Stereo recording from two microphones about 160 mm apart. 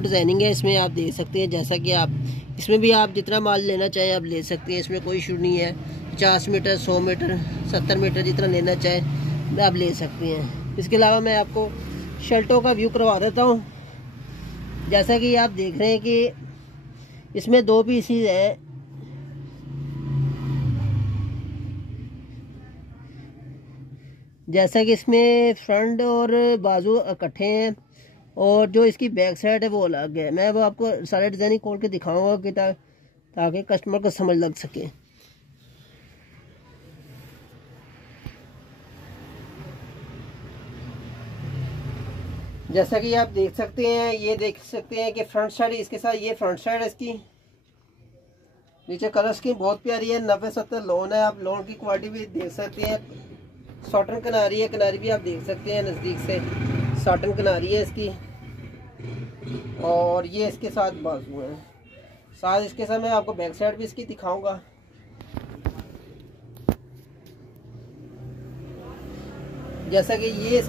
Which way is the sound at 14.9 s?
55° left (ahead or behind).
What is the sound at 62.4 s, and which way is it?
Speech, 35° left (ahead or behind).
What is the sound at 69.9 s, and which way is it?
Speech, 25° left (ahead or behind).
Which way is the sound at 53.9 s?
35° left (ahead or behind).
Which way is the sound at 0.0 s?
60° left (ahead or behind).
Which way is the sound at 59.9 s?
5° left (ahead or behind).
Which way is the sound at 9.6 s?
65° left (ahead or behind).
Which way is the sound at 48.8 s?
35° left (ahead or behind).